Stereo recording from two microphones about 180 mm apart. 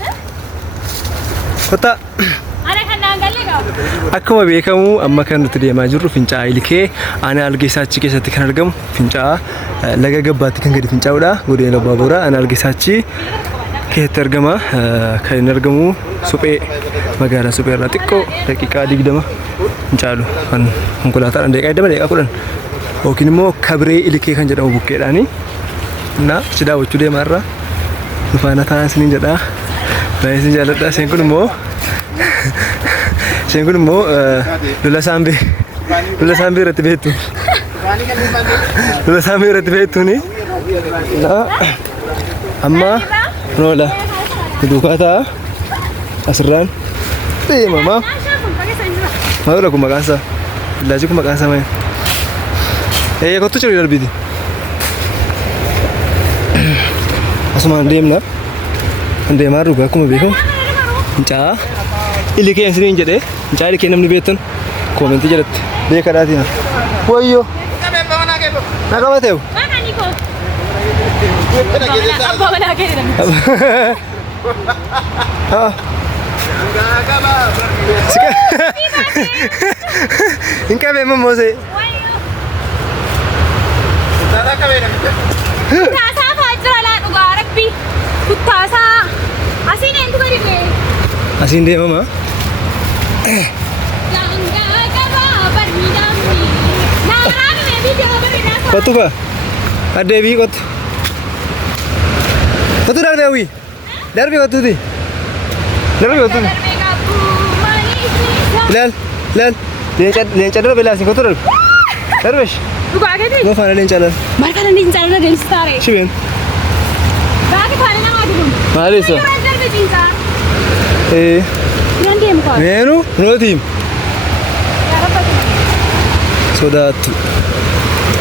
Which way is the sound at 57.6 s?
35° left (ahead or behind).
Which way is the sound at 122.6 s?
60° left (ahead or behind).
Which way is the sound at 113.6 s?
65° left (ahead or behind).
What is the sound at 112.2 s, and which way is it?
Speech, 40° left (ahead or behind).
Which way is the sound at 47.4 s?
25° left (ahead or behind).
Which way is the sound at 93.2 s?
55° left (ahead or behind).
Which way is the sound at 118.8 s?
45° left (ahead or behind).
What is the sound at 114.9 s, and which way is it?
Speech, 50° left (ahead or behind).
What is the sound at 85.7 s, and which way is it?
Vehicle, 15° left (ahead or behind).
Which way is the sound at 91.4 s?
60° left (ahead or behind).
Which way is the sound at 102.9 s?
80° left.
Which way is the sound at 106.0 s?
50° left (ahead or behind).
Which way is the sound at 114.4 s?
30° left (ahead or behind).